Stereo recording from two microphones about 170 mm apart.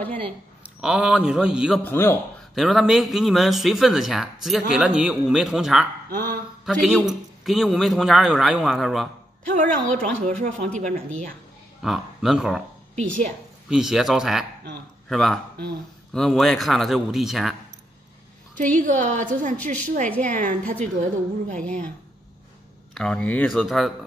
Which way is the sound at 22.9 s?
5° left (ahead or behind).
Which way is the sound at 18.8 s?
45° right (ahead or behind).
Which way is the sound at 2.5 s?
Centre (ahead or behind).